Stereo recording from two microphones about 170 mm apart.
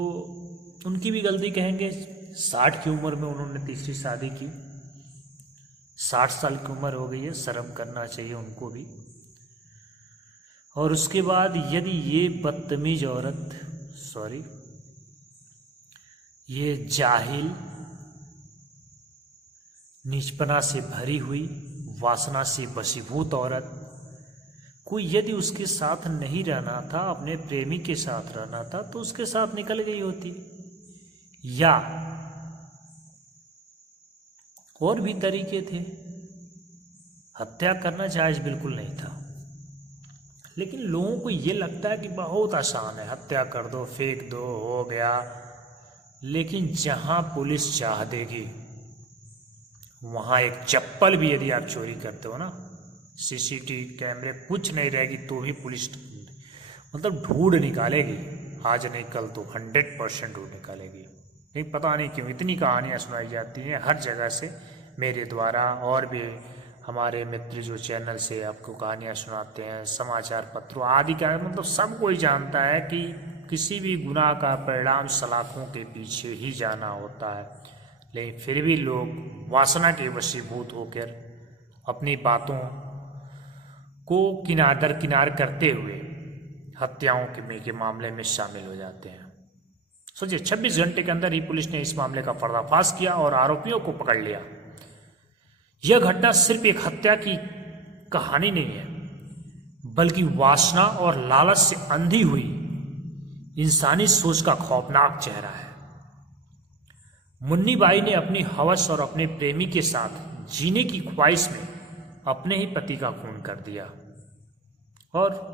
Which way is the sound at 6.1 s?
20° right (ahead or behind).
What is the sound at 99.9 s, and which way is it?
A man's voice, 25° right (ahead or behind).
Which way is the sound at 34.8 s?
25° right (ahead or behind).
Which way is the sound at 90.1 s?
25° right (ahead or behind).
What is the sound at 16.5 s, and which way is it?
A man's voice, 25° right (ahead or behind).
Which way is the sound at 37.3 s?
30° right (ahead or behind).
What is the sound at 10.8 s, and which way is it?
A man's voice, 20° right (ahead or behind).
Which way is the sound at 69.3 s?
30° right (ahead or behind).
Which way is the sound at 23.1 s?
25° right (ahead or behind).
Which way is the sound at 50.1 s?
30° right (ahead or behind).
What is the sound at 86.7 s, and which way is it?
A man's voice, 30° right (ahead or behind).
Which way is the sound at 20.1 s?
20° right (ahead or behind).